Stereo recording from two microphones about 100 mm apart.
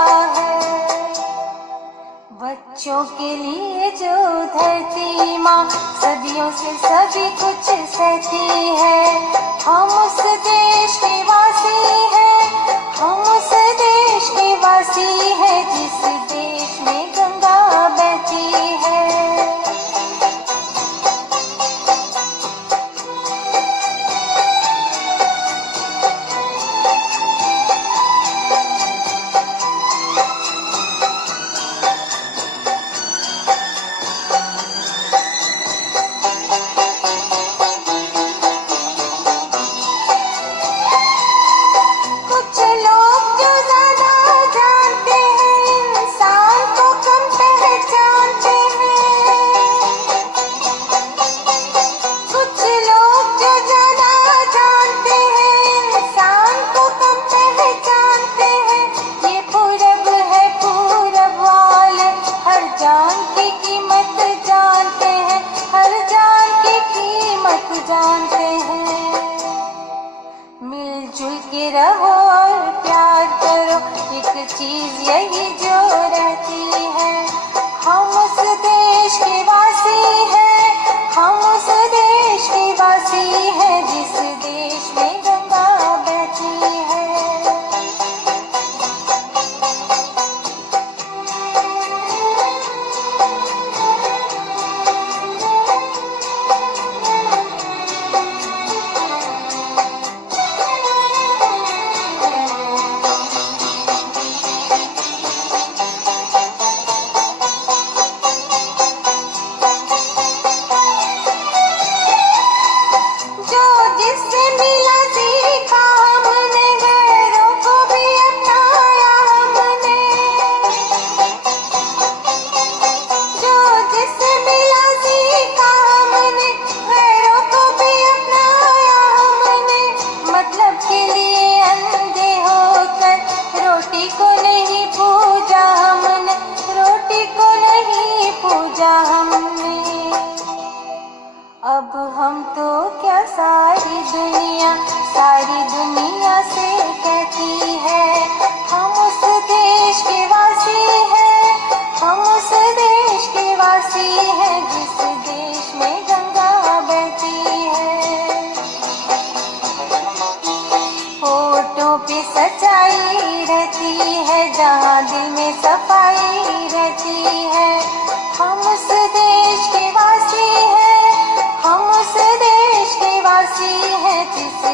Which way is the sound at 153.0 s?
55° right (ahead or behind).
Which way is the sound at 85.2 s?
50° right (ahead or behind).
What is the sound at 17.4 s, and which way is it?
Music, 50° right (ahead or behind).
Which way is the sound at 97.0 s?
55° right (ahead or behind).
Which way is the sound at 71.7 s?
50° right (ahead or behind).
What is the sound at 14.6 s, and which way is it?
Music, 50° right (ahead or behind).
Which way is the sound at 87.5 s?
50° right (ahead or behind).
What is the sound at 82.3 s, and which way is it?
Synthetic singing, 55° right (ahead or behind).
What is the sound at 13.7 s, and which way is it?
Synthetic singing, 50° right (ahead or behind).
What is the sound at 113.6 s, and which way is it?
Music, 50° right (ahead or behind).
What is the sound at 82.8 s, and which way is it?
Music, 50° right (ahead or behind).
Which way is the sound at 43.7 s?
55° right (ahead or behind).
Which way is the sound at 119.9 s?
10° right (ahead or behind).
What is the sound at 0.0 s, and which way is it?
Music, 55° right (ahead or behind).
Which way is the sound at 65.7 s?
55° right (ahead or behind).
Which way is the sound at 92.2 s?
50° right (ahead or behind).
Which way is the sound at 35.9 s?
55° right (ahead or behind).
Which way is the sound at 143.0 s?
45° right (ahead or behind).